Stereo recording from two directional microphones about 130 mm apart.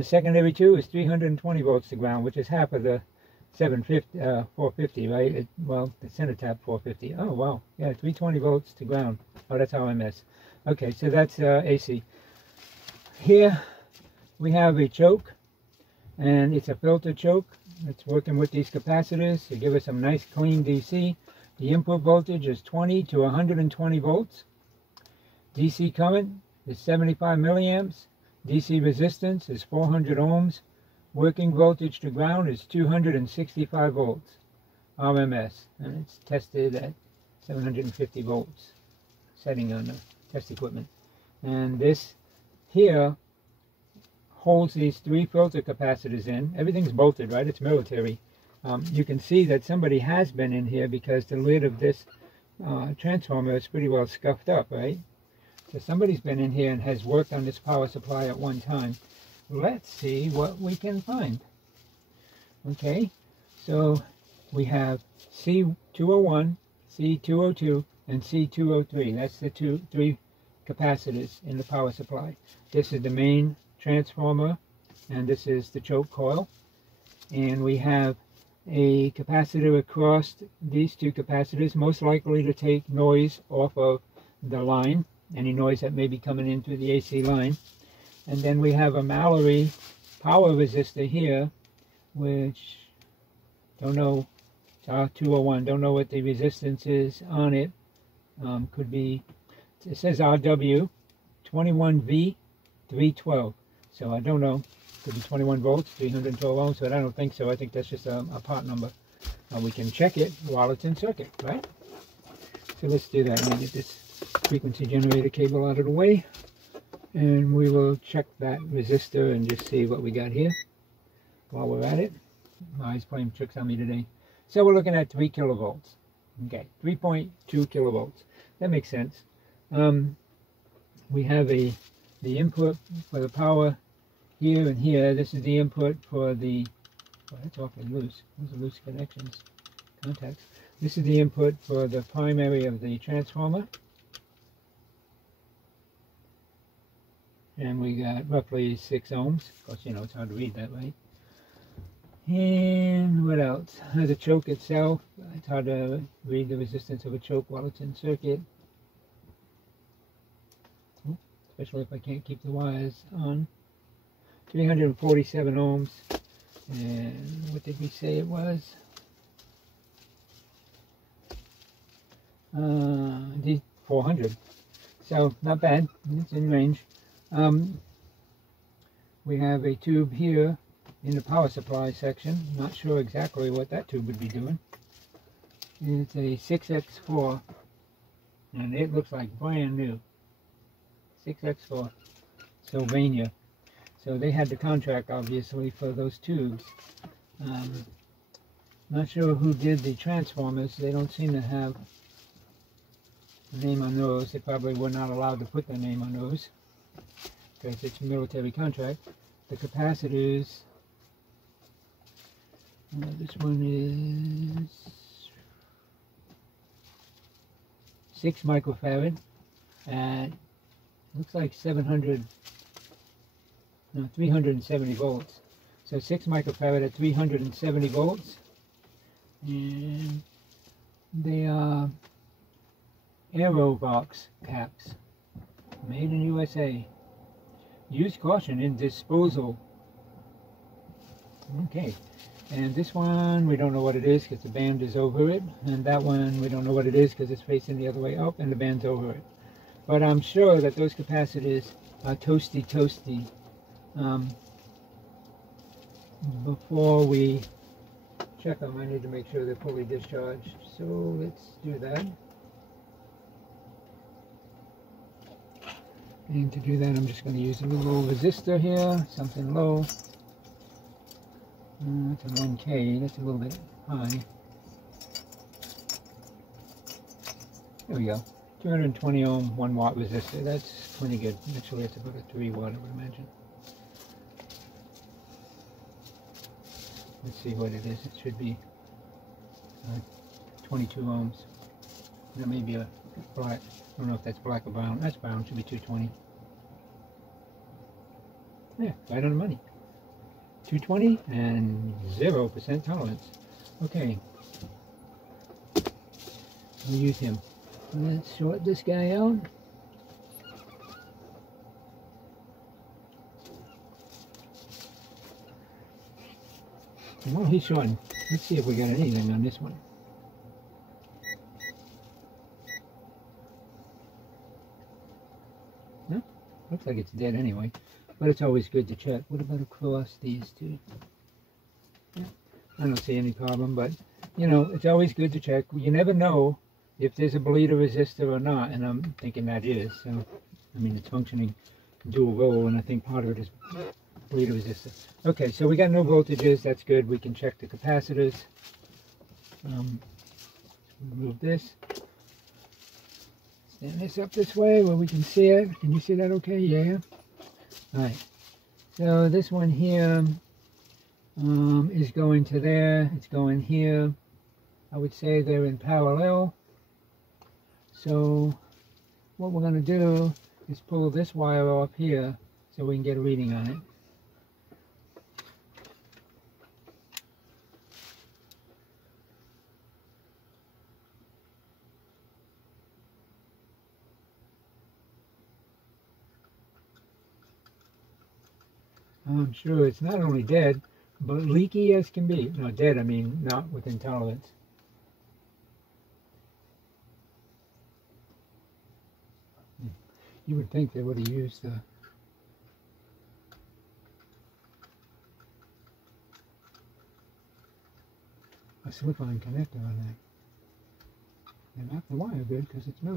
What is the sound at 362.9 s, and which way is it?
Speech, 35° right (ahead or behind).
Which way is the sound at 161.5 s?
50° right (ahead or behind).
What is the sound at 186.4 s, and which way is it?
Speech, 50° right (ahead or behind).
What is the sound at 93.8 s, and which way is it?
Speech, 55° right (ahead or behind).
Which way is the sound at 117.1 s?
80° right.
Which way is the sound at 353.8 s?
60° right (ahead or behind).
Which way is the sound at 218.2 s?
50° right (ahead or behind).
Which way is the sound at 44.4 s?
60° right (ahead or behind).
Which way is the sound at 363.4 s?
50° right (ahead or behind).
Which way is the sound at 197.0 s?
5° left (ahead or behind).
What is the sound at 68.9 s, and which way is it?
Speech, 60° right (ahead or behind).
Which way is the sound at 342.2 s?
60° right (ahead or behind).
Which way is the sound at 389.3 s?
60° right (ahead or behind).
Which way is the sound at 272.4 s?
30° right (ahead or behind).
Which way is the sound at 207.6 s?
60° right (ahead or behind).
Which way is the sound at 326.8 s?
55° right (ahead or behind).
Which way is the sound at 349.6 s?
25° right (ahead or behind).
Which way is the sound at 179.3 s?
50° right (ahead or behind).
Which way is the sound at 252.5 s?
55° right (ahead or behind).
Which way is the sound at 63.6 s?
55° right (ahead or behind).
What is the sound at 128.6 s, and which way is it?
Speech, 55° right (ahead or behind).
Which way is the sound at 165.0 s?
70° right (ahead or behind).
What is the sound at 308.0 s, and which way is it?
Speech, 45° right (ahead or behind).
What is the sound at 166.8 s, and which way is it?
Speech, 65° right (ahead or behind).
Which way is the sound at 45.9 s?
60° right (ahead or behind).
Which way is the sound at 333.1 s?
65° right (ahead or behind).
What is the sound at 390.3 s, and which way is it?
Speech, 65° right (ahead or behind).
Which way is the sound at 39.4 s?
55° right (ahead or behind).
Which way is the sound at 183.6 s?
60° right (ahead or behind).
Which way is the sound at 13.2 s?
60° right (ahead or behind).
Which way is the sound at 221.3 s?
50° right (ahead or behind).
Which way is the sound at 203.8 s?
55° right (ahead or behind).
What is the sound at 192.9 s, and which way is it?
Speech, 50° right (ahead or behind).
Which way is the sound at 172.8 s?
55° right (ahead or behind).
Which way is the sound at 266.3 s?
65° right (ahead or behind).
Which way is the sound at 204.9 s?
45° right (ahead or behind).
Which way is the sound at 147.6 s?
55° right (ahead or behind).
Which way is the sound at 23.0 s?
55° right (ahead or behind).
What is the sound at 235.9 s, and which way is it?
Speech, 50° right (ahead or behind).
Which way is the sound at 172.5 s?
45° right (ahead or behind).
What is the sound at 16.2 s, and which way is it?
Speech, 50° right (ahead or behind).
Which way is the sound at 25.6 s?
55° right (ahead or behind).